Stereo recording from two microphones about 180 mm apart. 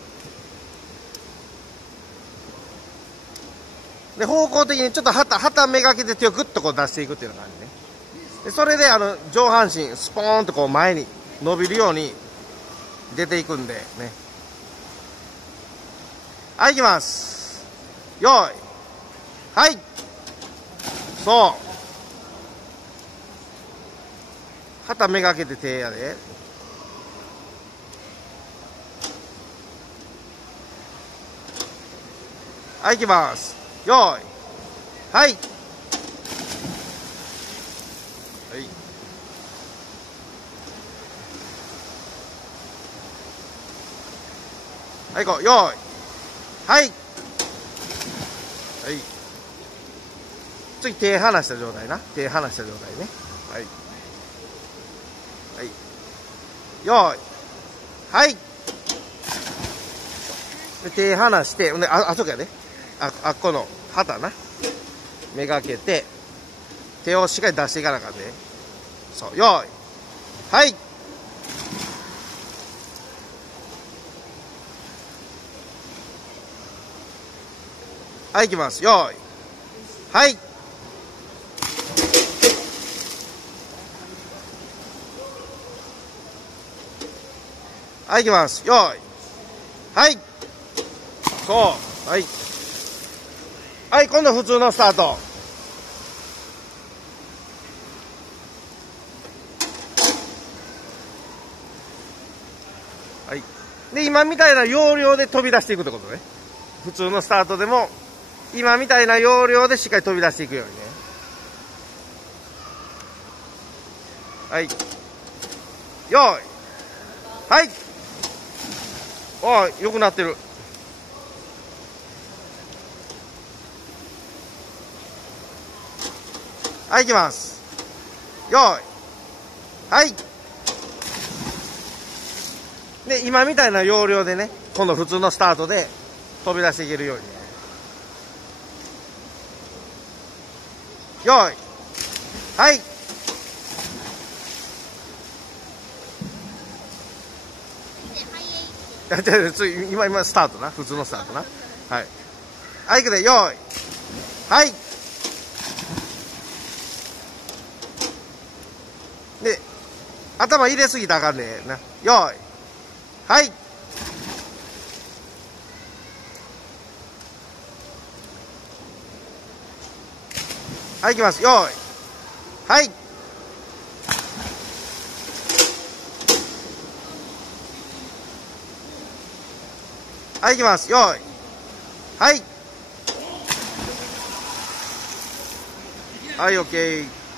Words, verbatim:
で、方向的にちょっと旗、旗めがけて手をグッとこう出していくっていうような感じね。で、それであの、上半身、スポーンとこう前に伸びるように出ていくんで、ね。はい、いきます。よーい。はい。そう。旗めがけて手やで。はい、いきます。よーい。はい。はい。はい、こう。よーい。はい。はい。次、手離した状態な。手離した状態ね。はい。はい。よーい。はい。で、手離して、ほんで、あ、あそこやね。あ、あっこの旗な。めがけて、手をしっかり出していかなあかんね。そう、よーい。はい。はい、いきます。よーい。はい。はい、いきます。よーい。はい。そう。はい。はい、今度普通のスタート。はい。で、今みたいな要領で飛び出していくってことね。普通のスタートでも、今みたいな要領でしっかり飛び出していくようにね。はい。よーい。はい。ああ、良くなってる。はい、いきます。よーい。はい。で、今みたいな要領でね、今度普通のスタートで飛び出していけるようにね。よーい。はい。今、今、スタートな。普通のスタートな。はい。はい、いくで、よーい。はい。で、頭入れすぎたらあかんねんな。よーい。はい。はい、いきます。よーい。はい。はい、いきます。よーい。はい。はい、オッケー。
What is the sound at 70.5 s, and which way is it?
Speech, centre (ahead or behind).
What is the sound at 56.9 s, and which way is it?
Speech, 5° right (ahead or behind).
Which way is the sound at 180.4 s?
Centre (ahead or behind).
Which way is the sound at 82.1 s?
45° right (ahead or behind).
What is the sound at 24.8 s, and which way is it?
Speech, 5° right (ahead or behind).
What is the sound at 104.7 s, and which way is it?
Speech, 10° left (ahead or behind).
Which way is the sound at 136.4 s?
5° right (ahead or behind).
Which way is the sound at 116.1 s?
5° right (ahead or behind).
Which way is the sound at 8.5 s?
5° right (ahead or behind).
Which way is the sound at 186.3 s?
5° left (ahead or behind).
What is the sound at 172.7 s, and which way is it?
A man's voice, centre (ahead or behind).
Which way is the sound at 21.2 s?
5° right (ahead or behind).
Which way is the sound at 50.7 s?
5° right (ahead or behind).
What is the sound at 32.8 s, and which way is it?
A man's voice, 5° right (ahead or behind).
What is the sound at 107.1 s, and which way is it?
Speech, 10° right (ahead or behind).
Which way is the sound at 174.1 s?
10° left (ahead or behind).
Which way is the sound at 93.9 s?
5° left (ahead or behind).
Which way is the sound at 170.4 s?
55° left (ahead or behind).